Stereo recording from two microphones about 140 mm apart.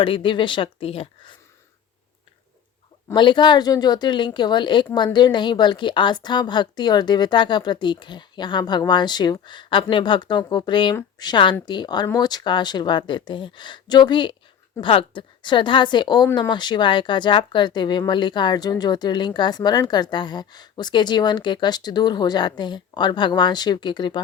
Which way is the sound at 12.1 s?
30° left (ahead or behind).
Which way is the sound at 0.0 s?
40° left (ahead or behind).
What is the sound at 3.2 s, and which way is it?
Speech, 35° left (ahead or behind).